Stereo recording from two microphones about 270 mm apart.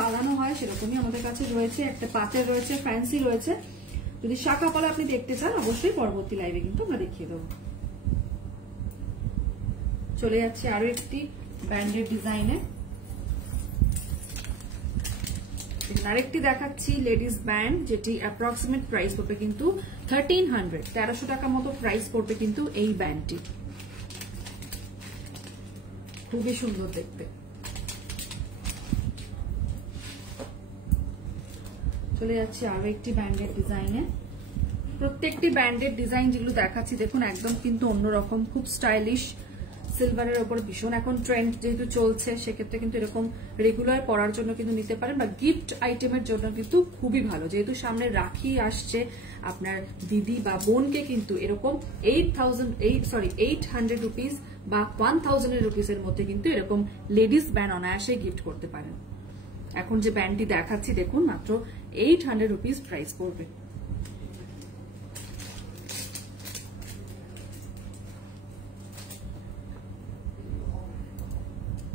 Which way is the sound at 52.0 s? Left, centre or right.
Right.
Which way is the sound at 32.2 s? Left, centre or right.
Right.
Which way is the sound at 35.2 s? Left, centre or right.
Right.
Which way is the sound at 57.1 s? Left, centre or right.
Right.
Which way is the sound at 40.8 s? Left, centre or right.
Right.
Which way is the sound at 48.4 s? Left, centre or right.
Right.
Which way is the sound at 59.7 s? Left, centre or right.
Right.